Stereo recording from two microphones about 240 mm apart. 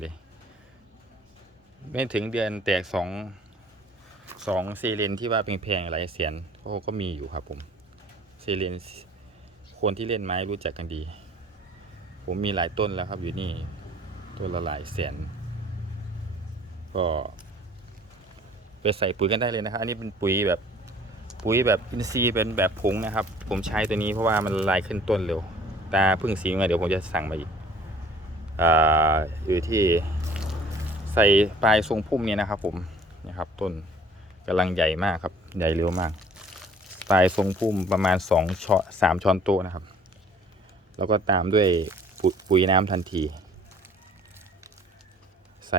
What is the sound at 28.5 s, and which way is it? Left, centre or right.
Speech, centre.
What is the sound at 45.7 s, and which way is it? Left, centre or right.
Speech, centre.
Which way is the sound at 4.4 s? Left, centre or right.
Centre.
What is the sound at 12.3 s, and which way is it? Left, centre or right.
Speech, right.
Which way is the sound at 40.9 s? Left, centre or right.
Right.